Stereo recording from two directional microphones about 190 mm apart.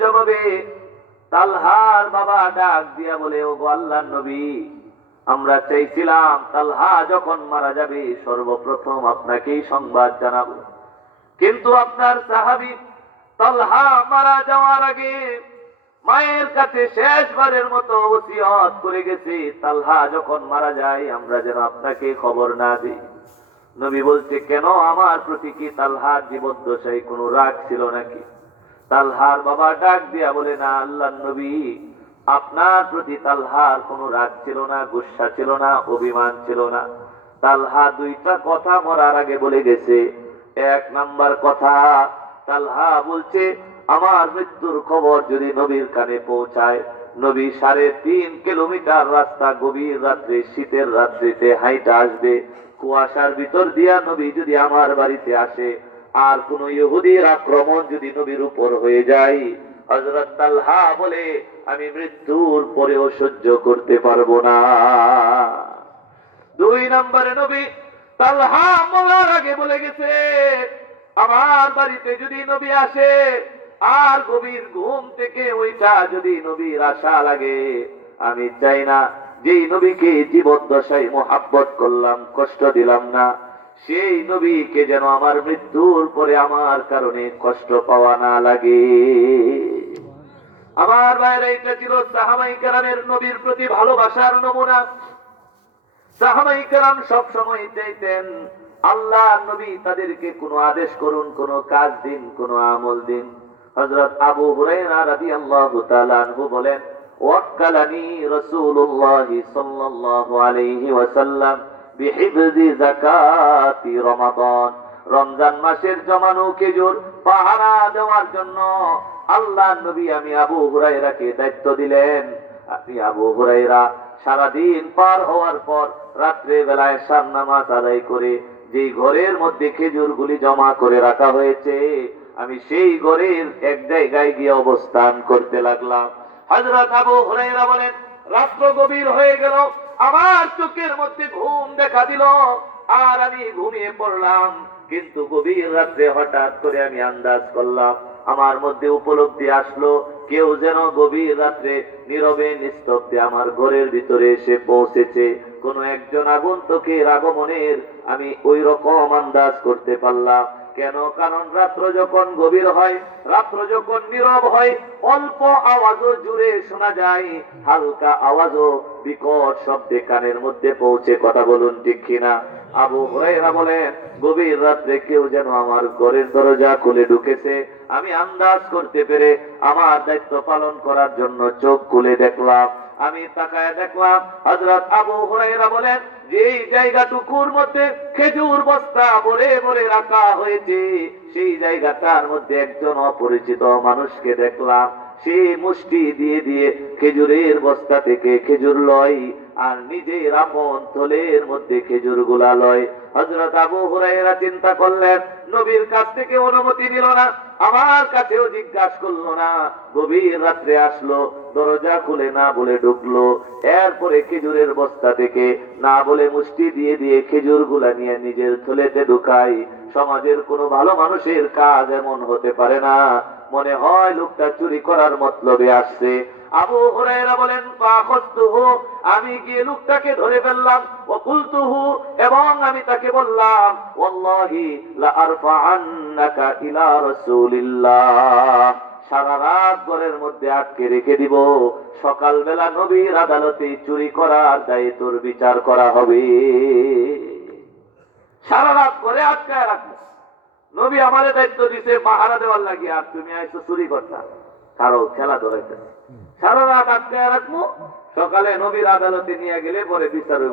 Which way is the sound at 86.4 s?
15° left (ahead or behind).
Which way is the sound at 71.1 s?
15° left (ahead or behind).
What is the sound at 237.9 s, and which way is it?
A man's voice, 10° left (ahead or behind).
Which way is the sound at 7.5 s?
10° left (ahead or behind).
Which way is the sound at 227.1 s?
15° left (ahead or behind).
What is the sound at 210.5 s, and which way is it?
Music, 15° left (ahead or behind).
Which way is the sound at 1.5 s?
10° left (ahead or behind).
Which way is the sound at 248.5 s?
10° left (ahead or behind).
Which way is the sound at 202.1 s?
20° left (ahead or behind).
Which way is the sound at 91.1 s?
10° left (ahead or behind).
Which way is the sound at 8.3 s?
25° left (ahead or behind).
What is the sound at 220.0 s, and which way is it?
A man's voice, 30° left (ahead or behind).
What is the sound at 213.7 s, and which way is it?
A man's voice, 15° left (ahead or behind).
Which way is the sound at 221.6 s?
15° left (ahead or behind).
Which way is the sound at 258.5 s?
20° left (ahead or behind).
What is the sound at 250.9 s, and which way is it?
A man's voice, 10° left (ahead or behind).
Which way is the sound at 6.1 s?
10° left (ahead or behind).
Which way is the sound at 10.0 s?
15° left (ahead or behind).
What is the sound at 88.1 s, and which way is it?
A man's voice, 10° left (ahead or behind).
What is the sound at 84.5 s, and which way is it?
A man's voice, 15° left (ahead or behind).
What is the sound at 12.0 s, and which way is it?
A man's voice, 10° left (ahead or behind).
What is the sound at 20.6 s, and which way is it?
A man's voice, 10° left (ahead or behind).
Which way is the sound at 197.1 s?
20° left (ahead or behind).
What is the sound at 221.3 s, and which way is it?
A man's voice, 25° left (ahead or behind).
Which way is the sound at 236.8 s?
10° left (ahead or behind).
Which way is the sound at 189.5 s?
20° left (ahead or behind).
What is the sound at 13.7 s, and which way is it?
A man's voice, 10° left (ahead or behind).